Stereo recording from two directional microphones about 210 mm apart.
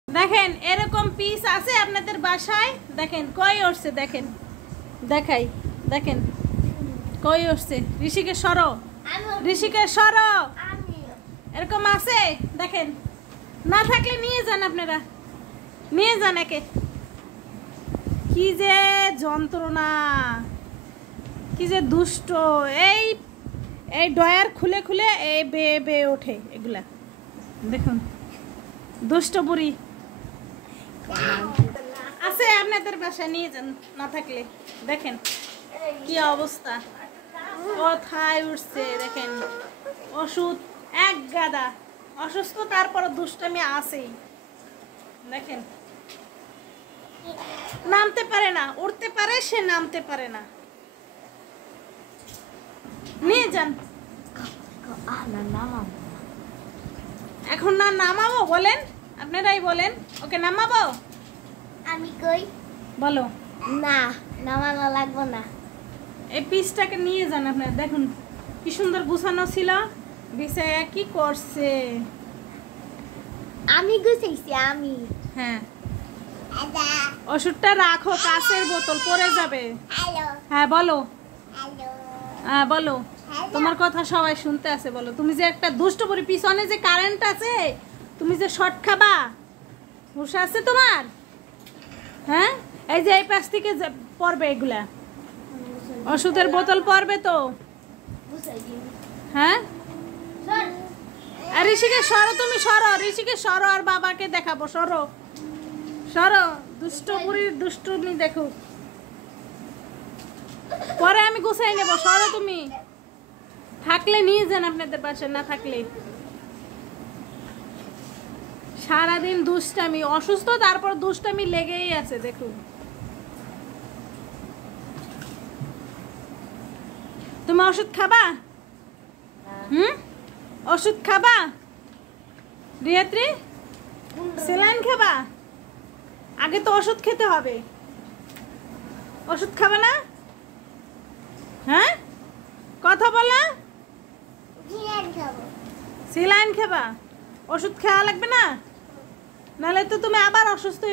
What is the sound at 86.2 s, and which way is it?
A woman's voice, 5° left (ahead or behind).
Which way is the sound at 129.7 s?
Centre (ahead or behind).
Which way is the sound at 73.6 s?
10° left (ahead or behind).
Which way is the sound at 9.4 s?
10° left (ahead or behind).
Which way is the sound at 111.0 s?
5° left (ahead or behind).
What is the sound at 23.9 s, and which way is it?
A woman's voice, 20° right (ahead or behind).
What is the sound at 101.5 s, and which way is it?
A woman's voice, 5° left (ahead or behind).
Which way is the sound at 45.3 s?
10° left (ahead or behind).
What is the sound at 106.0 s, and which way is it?
A woman's voice, 5° left (ahead or behind).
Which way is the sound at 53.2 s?
10° left (ahead or behind).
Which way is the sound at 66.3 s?
5° left (ahead or behind).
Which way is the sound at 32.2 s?
5° left (ahead or behind).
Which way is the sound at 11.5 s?
5° left (ahead or behind).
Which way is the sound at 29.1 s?
Centre (ahead or behind).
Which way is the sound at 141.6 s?
10° left (ahead or behind).